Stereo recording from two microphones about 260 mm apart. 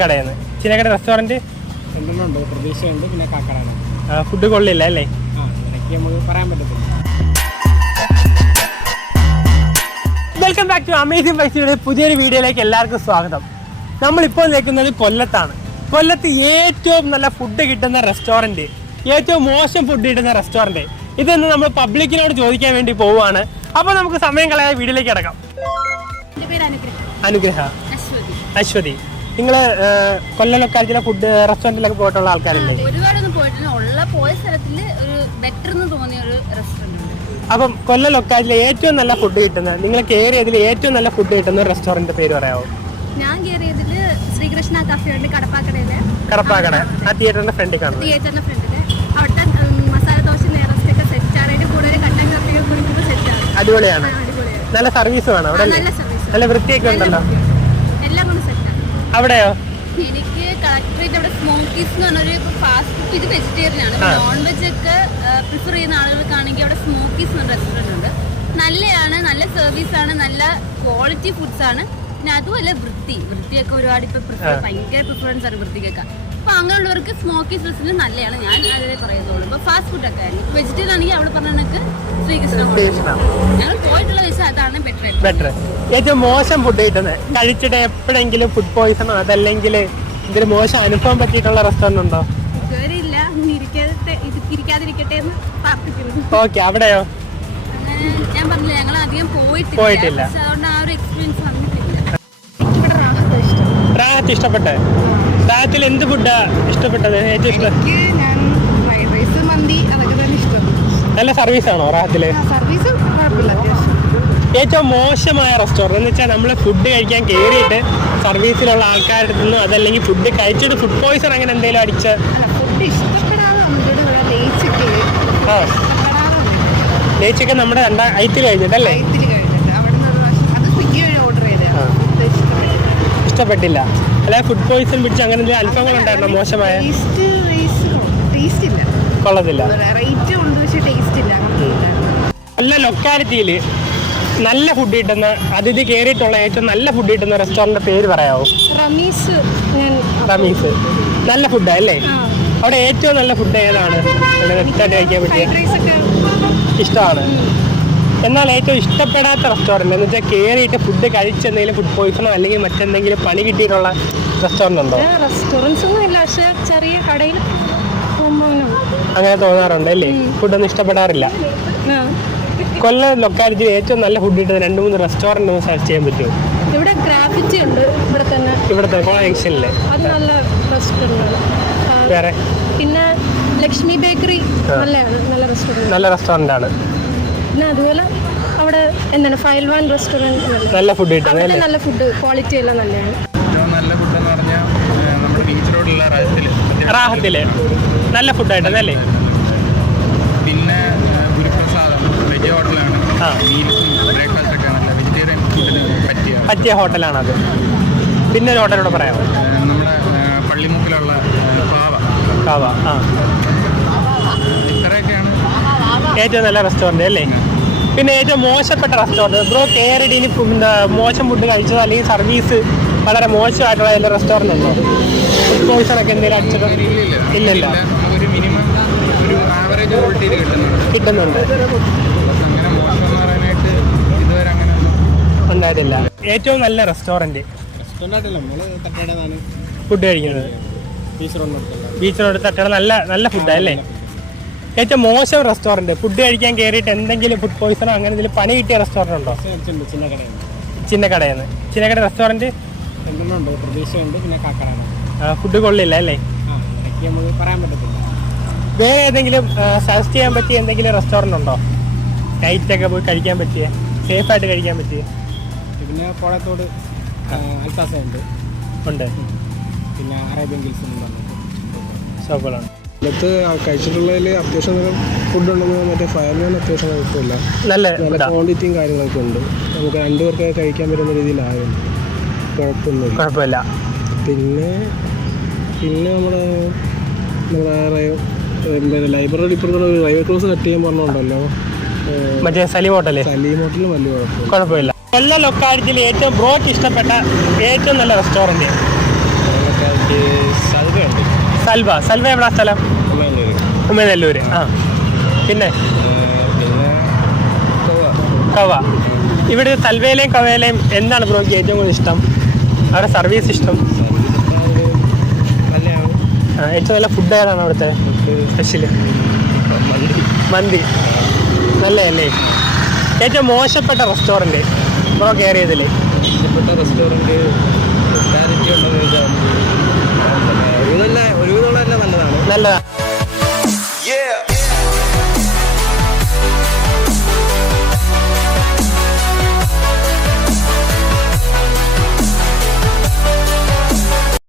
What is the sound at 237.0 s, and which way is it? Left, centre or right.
Speech, centre.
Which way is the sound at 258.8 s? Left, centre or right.
Centre.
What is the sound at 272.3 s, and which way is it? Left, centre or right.
Speech, centre.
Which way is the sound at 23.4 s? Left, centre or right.
Centre.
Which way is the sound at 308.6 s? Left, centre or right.
Centre.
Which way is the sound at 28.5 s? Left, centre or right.
Centre.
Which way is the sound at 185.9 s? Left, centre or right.
Centre.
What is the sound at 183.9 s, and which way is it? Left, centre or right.
Vehicle, left.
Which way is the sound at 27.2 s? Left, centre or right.
Centre.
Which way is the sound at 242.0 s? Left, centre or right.
Centre.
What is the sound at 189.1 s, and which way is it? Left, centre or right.
Speech, left.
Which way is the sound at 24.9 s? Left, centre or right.
Centre.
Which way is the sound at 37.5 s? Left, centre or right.
Centre.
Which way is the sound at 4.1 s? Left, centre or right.
Centre.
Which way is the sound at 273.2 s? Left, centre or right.
Left.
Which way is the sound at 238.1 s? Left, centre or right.
Left.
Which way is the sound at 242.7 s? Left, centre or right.
Centre.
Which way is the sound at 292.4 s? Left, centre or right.
Centre.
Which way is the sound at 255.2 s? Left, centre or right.
Centre.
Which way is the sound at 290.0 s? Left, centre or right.
Centre.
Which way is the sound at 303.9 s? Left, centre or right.
Centre.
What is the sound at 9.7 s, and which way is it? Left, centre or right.
Music, centre.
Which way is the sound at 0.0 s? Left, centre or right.
Centre.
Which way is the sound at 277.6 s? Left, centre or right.
Centre.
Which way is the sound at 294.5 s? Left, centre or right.
Centre.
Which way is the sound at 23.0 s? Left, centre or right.
Left.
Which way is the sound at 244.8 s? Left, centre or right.
Centre.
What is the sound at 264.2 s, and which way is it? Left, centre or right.
Speech, centre.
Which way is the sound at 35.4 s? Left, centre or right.
Left.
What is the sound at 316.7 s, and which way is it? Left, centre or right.
Speech, centre.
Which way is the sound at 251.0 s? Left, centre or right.
Centre.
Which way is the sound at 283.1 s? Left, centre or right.
Centre.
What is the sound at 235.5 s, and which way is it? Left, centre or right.
Speech, centre.